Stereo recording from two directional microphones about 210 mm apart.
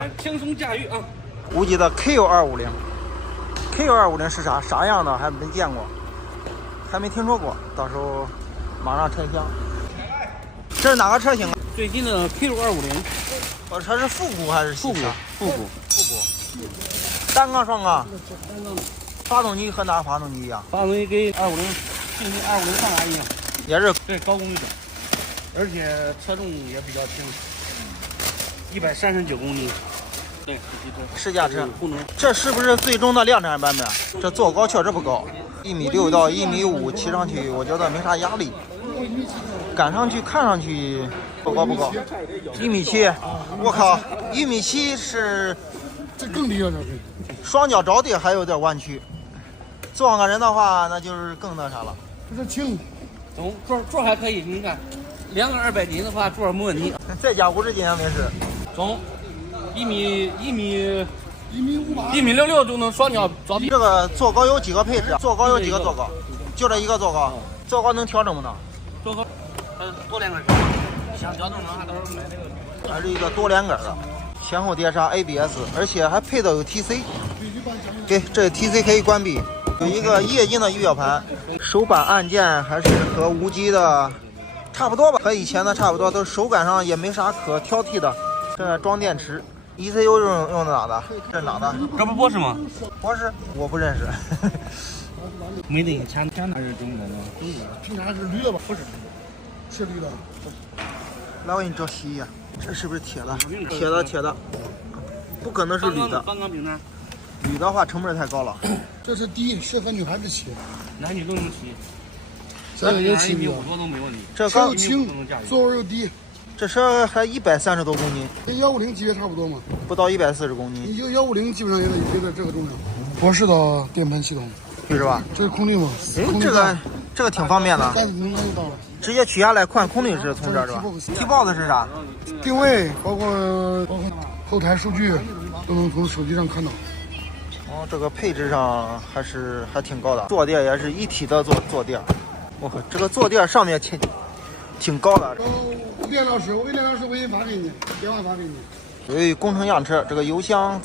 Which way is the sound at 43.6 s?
Centre (ahead or behind).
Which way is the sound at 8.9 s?
5° right (ahead or behind).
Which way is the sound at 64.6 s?
Centre (ahead or behind).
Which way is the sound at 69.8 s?
20° right (ahead or behind).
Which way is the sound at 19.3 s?
5° right (ahead or behind).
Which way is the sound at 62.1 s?
5° right (ahead or behind).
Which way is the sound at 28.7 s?
50° right (ahead or behind).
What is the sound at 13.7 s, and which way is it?
Speech, centre (ahead or behind).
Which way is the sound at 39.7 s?
5° right (ahead or behind).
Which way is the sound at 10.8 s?
Centre (ahead or behind).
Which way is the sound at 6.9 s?
10° right (ahead or behind).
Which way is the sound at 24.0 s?
45° right (ahead or behind).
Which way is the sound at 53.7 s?
50° right (ahead or behind).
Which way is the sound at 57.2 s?
10° left (ahead or behind).